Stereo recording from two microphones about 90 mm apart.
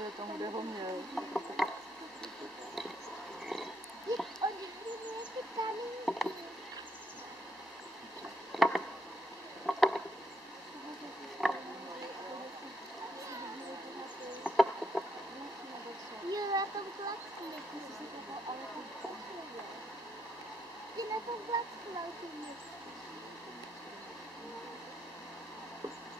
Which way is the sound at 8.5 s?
Centre (ahead or behind).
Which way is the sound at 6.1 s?
Centre (ahead or behind).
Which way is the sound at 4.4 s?
50° right (ahead or behind).